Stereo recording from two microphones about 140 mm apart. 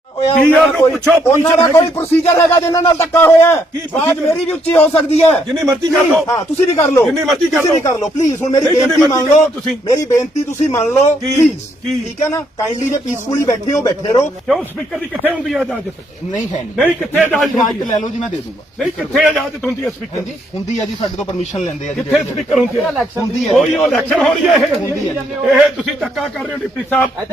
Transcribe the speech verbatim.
PR ਨੂੰ ਪੁੱਛੋ ਉਹਨਾਂ ਦਾ ਕੋਈ ਪ੍ਰੋਸੀਜਰ ਹੈਗਾ ਜਿਨ੍ਹਾਂ ਨਾਲ ਧੱਕਾ ਹੋਇਆ ਬਾਤ ਮੇਰੀ ਵੀ ਉੱਚੀ ਹੋ ਸਕਦੀ ਹੈ ਜਿੰਨੀ ਮਰਜ਼ੀ ਕਰ ਲਓ ਹਾਂ ਤੁਸੀਂ ਵੀ ਕਰ ਲਓ ਜਿੰਨੀ ਮਰਜ਼ੀ ਕਰ ਲਓ ਕਰ ਲਓ ਪਲੀਜ਼ ਹੁਣ ਮੇਰੀ ਬੇਨਤੀ ਮੰਨ ਲਓ ਤੁਸੀਂ ਮੇਰੀ ਬੇਨਤੀ ਤੁਸੀਂ ਮੰਨ ਲਓ ਪਲੀਜ਼ ਠੀਕ ਹੈ ਨਾ ਕਾਈਂਡਲੀ ਜੇ ਪੀਸਫੁਲੀ ਬੈਠੇ ਹੋ ਬੈਠੇ ਰਹੋ ਕਿਉਂ ਸਪੀਕਰ ਦੀ ਕਿੱਥੇ ਹੁੰਦੀ ਹੈ ਇਜਾਜ਼ਤ ਨਹੀਂ ਹੈ ਨਹੀਂ ਕਿੱਥੇ ਇਜਾਜ਼ਤ ਲੈ ਲਓ ਜੀ ਮੈਂ ਦੇ ਦੂੰਗਾ ਨਹੀਂ ਕਿੱਥੇ ਇਜਾਜ਼ਤ ਹੁੰਦੀ ਹੈ ਸਪੀਕਰ ਦੀ ਹੁੰਦੀ ਹੈ ਜੀ ਸਾਡੇ ਤੋਂ ਪਰਮਿਸ਼ਨ ਲੈਂਦੇ ਆ ਜੀ ਕਿੱਥੇ ਸਪੀਕਰ ਹੁੰਦੀ ਹੈ ਹੁੰਦੀ ਹੈ ਕੋਈ ਇਲੈਕਸ਼ਨ ਹੋ ਰਹੀ ਹੈ ਇਹ ਇਹ ਤੁਸੀਂ ਧੱਕਾ ਕਰ ਰਹੇ ਹੋ ਡਿਪਟੀ ਸਾਹਿਬ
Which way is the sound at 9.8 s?
25° left (ahead or behind).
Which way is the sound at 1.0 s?
15° left (ahead or behind).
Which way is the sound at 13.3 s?
20° left (ahead or behind).